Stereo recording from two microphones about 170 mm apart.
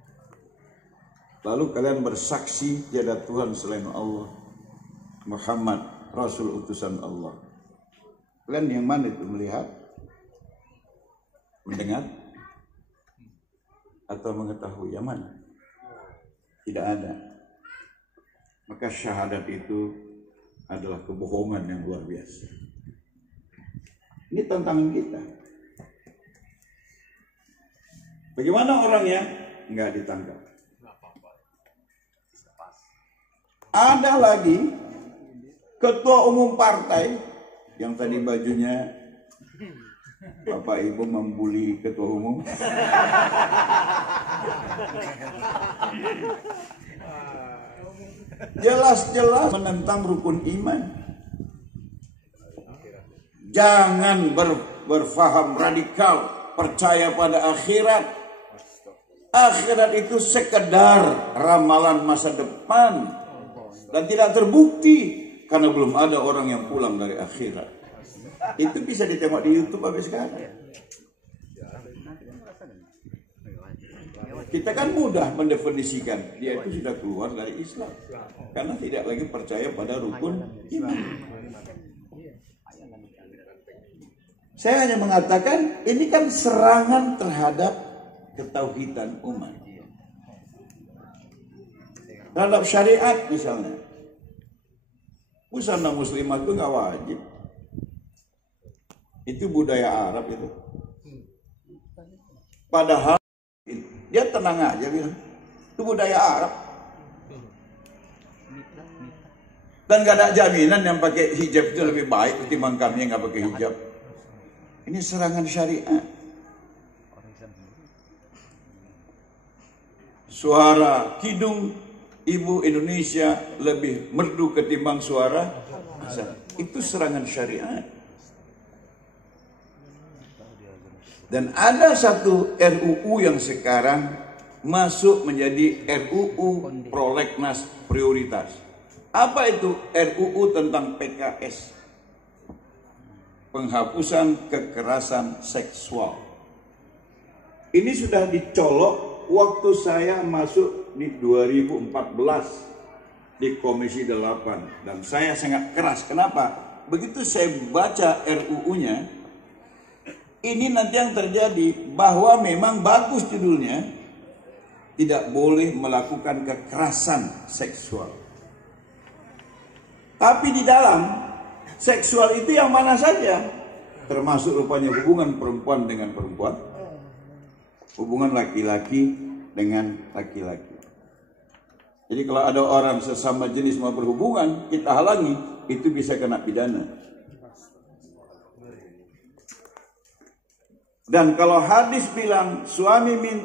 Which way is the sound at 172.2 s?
25° right (ahead or behind).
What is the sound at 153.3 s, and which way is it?
A man's voice, 50° right (ahead or behind).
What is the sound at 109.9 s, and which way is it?
A man's voice, 40° right (ahead or behind).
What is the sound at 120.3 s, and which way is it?
A man's voice, 35° right (ahead or behind).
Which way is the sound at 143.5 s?
30° right (ahead or behind).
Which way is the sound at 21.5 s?
70° right (ahead or behind).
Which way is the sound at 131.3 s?
30° right (ahead or behind).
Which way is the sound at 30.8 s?
40° left (ahead or behind).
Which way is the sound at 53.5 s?
25° right (ahead or behind).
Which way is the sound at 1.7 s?
20° right (ahead or behind).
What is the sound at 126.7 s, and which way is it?
A man's voice, 30° right (ahead or behind).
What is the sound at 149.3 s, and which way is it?
A man's voice, 35° right (ahead or behind).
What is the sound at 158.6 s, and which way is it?
A man's voice, 15° right (ahead or behind).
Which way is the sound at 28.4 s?
35° right (ahead or behind).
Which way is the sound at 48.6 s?
25° right (ahead or behind).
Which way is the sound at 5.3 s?
25° right (ahead or behind).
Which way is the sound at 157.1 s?
15° right (ahead or behind).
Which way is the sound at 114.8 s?
35° right (ahead or behind).